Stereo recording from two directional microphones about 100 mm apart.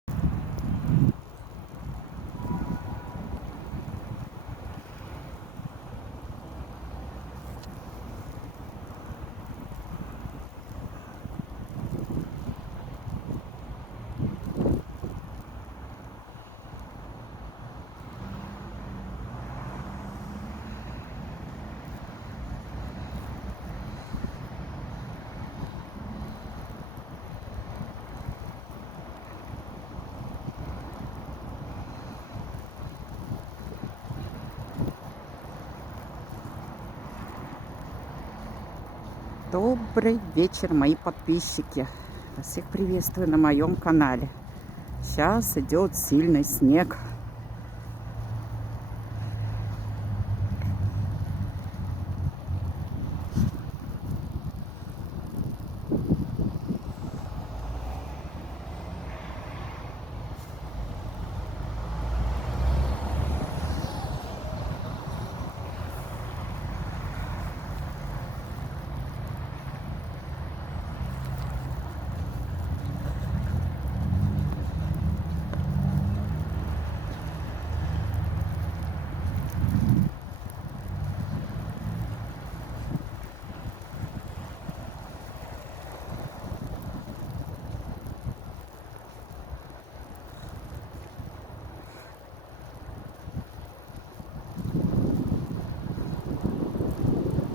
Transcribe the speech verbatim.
Добрый вечер, мои подписчики. Всех приветствую на моем канале. Сейчас идет сильный снег.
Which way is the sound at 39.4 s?
30° left (ahead or behind).